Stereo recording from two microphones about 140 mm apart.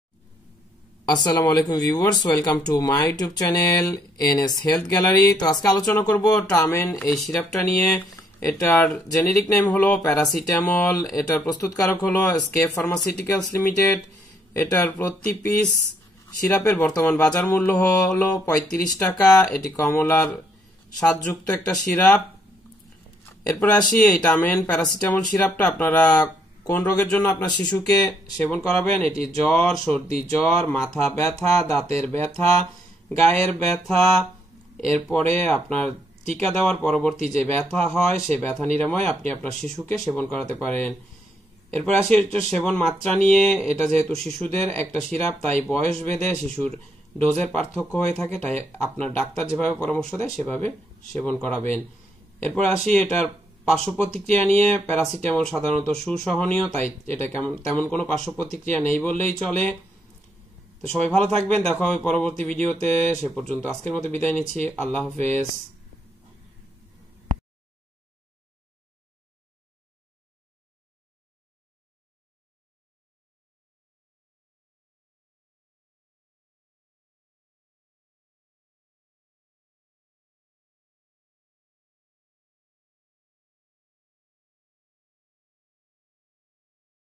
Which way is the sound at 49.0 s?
10° left (ahead or behind).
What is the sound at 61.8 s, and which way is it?
Speech, 5° left (ahead or behind).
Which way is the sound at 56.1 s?
10° left (ahead or behind).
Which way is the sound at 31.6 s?
20° left (ahead or behind).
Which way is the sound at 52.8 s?
10° left (ahead or behind).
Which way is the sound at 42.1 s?
10° left (ahead or behind).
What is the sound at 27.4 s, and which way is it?
Speech, 30° left (ahead or behind).